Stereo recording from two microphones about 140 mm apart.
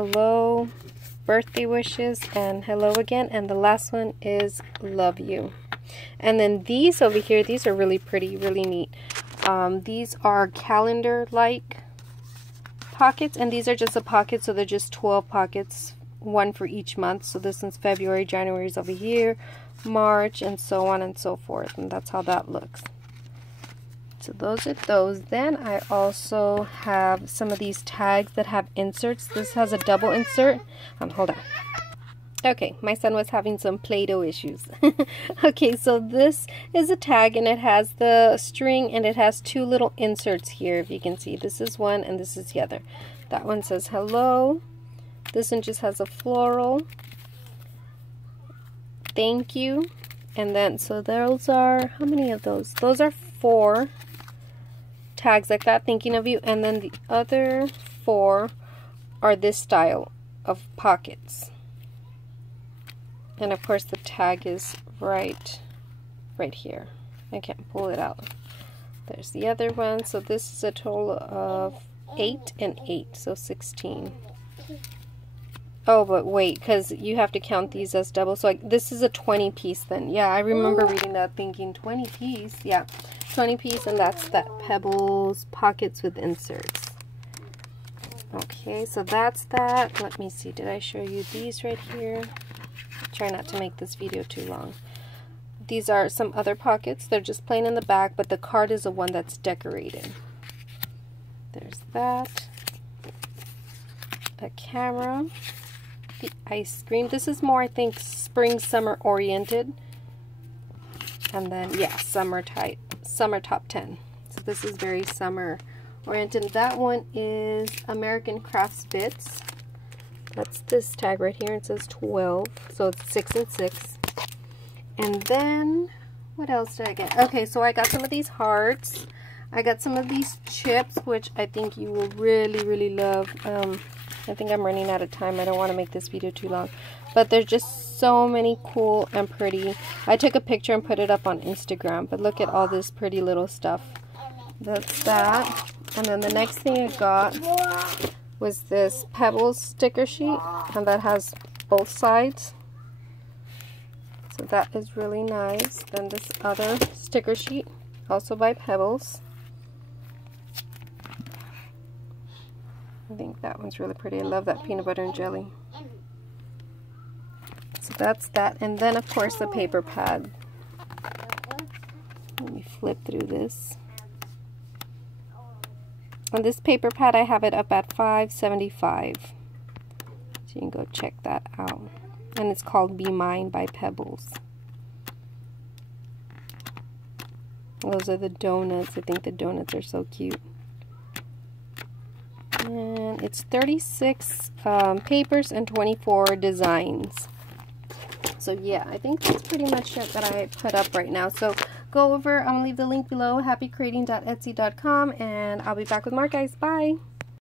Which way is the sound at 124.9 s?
20° left (ahead or behind).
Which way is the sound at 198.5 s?
45° right (ahead or behind).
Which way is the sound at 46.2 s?
20° right (ahead or behind).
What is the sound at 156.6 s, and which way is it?
Speech, 15° right (ahead or behind).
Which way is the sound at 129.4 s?
20° left (ahead or behind).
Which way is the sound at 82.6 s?
55° left (ahead or behind).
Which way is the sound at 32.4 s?
5° right (ahead or behind).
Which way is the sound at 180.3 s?
10° right (ahead or behind).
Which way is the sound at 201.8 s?
40° left (ahead or behind).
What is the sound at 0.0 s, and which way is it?
Speech, 5° right (ahead or behind).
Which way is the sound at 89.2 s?
15° left (ahead or behind).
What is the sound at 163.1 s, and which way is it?
Speech, 10° right (ahead or behind).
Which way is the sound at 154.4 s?
10° right (ahead or behind).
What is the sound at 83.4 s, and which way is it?
Speech, 30° left (ahead or behind).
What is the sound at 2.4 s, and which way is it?
Speech, centre (ahead or behind).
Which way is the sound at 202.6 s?
40° left (ahead or behind).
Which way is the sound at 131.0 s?
10° left (ahead or behind).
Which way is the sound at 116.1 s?
25° left (ahead or behind).